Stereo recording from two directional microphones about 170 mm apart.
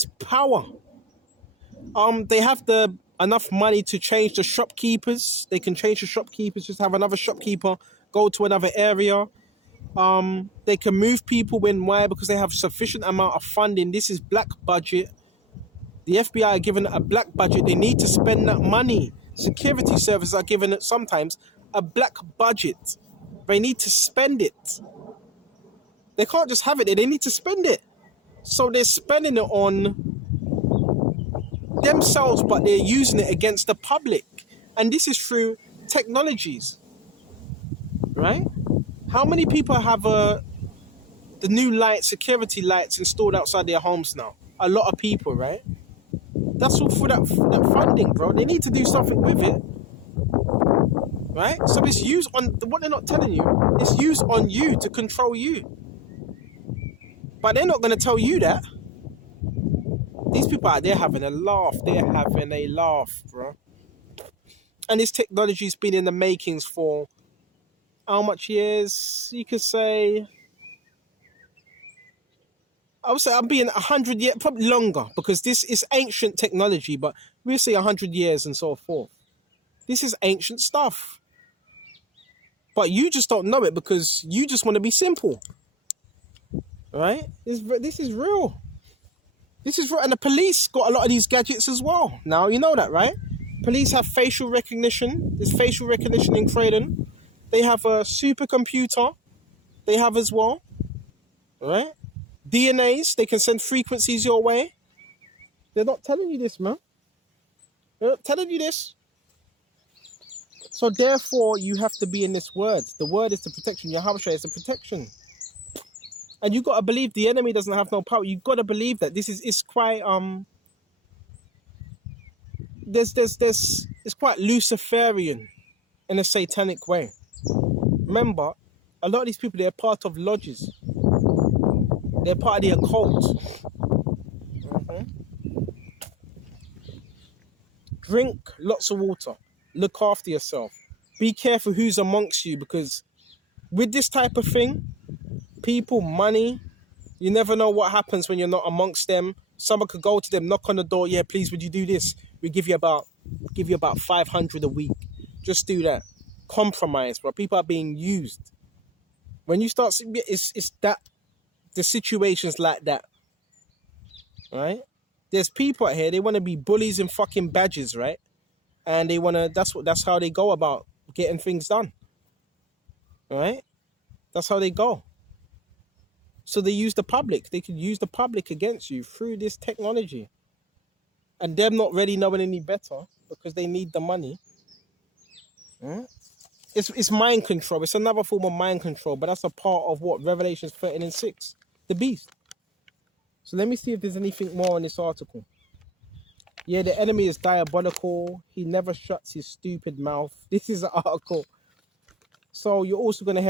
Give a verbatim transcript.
power. Um, they have the enough money to change the shopkeepers. They can change the shopkeepers, just have another shopkeeper go to another area. Um, they can move people when why? Because they have sufficient amount of funding. This is black budget. The F B I are given a black budget. They need to spend that money. Security services are given it sometimes a black budget. They need to spend it. They can't just have it. They need to spend it. So they're spending it on themselves, but they're using it against the public. And this is through technologies, right? How many people have uh, the new light, security lights installed outside their homes now? A lot of people, right? That's all for that, for that funding, bro. They need to do something with it, right? So it's used on, what they're not telling you, it's used on you to control you. But they're not going to tell you that. These people out there having a laugh. They're having a laugh, bro. And this technology's been in the makings for how much years? You could say, I would say I'm being a hundred years, probably longer, because this is ancient technology, but we'll say a hundred years and so forth. This is ancient stuff. But you just don't know it because you just want to be simple. Right? This, this is real. This is real. And the police got a lot of these gadgets as well. Now, you know that, right? Police have facial recognition. There's facial recognition in Croydon. They have a supercomputer. They have as well. Right? D N As. They can send frequencies your way. They're not telling you this, man. They're not telling you this. So therefore, you have to be in this word. The word is the protection. Yahweh is the protection. And you got to believe the enemy doesn't have no power. You got to believe that this is it's quite um. There's there's there's it's quite Luciferian, in a satanic way. Remember, a lot of these people, they're part of lodges. They're part of the occult. Mm-hmm. Drink lots of water. Look after yourself. Be careful who's amongst you, because with this type of thing, people, money, you never know what happens when you're not amongst them. Someone could go to them, knock on the door. Yeah, please, would you do this? We give you about, give you about five hundred a week. Just do that. Compromise, bro. People are being used. When you start seeing it, it's it's that the situations like that, right? There's people out here. They want to be bullies and fucking badges, right? And they want to. That's what. That's how they go about getting things done, right? That's how they go. So they use the public. They can use the public against you through this technology. And them not really knowing any better because they need the money. Yeah? It's, it's mind control. It's another form of mind control. But that's a part of what? Revelations thirteen and six. The beast. So let me see if there's anything more in this article. Yeah, the enemy is diabolical. He never shuts his stupid mouth. This is an article. So you're also going to have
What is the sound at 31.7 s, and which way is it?
Speech, 35° right (ahead or behind).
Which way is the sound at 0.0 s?
40° right (ahead or behind).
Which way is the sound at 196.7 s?
35° right (ahead or behind).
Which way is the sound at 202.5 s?
35° right (ahead or behind).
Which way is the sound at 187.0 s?
20° right (ahead or behind).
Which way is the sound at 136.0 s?
40° right (ahead or behind).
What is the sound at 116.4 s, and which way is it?
Speech, 35° right (ahead or behind).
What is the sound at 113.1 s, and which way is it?
Speech, 30° right (ahead or behind).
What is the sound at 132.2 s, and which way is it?
Speech, 40° right (ahead or behind).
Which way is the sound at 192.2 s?
Centre (ahead or behind).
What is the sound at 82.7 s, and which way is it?
Speech, 40° right (ahead or behind).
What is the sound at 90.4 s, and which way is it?
Speech, 40° right (ahead or behind).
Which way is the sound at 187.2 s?
40° right (ahead or behind).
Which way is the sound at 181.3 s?
40° right (ahead or behind).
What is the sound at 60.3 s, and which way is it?
Speech, 35° right (ahead or behind).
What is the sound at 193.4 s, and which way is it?
Speech, 30° right (ahead or behind).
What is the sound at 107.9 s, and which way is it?
Speech, 40° right (ahead or behind).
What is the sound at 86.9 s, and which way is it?
Speech, 40° right (ahead or behind).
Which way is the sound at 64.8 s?
40° right (ahead or behind).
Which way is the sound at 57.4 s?
35° right (ahead or behind).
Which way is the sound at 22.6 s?
35° right (ahead or behind).